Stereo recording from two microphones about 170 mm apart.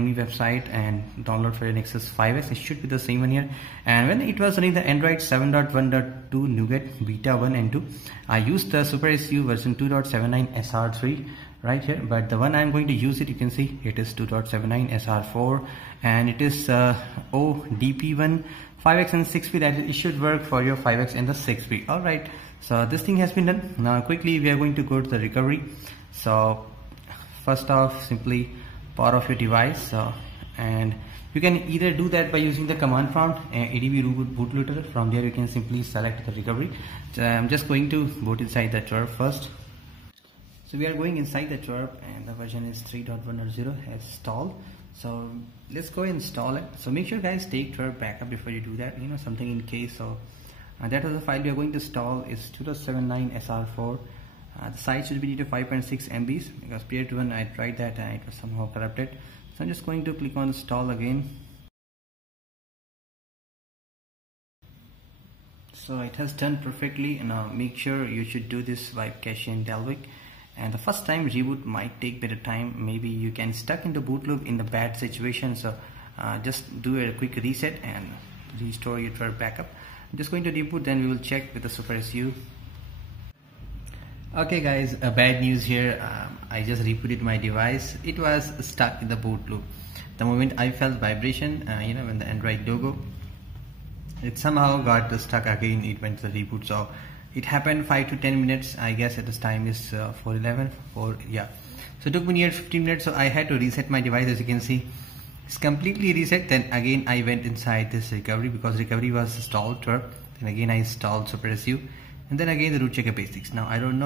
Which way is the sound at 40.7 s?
45° right (ahead or behind).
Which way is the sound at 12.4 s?
45° right (ahead or behind).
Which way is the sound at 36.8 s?
55° right (ahead or behind).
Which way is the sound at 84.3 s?
50° right (ahead or behind).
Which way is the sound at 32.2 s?
35° right (ahead or behind).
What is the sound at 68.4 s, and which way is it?
Speech, 50° right (ahead or behind).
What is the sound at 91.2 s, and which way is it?
Speech, 60° right (ahead or behind).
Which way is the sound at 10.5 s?
25° right (ahead or behind).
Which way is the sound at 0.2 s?
55° right (ahead or behind).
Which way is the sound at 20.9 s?
30° right (ahead or behind).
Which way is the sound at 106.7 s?
45° right (ahead or behind).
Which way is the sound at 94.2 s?
55° right (ahead or behind).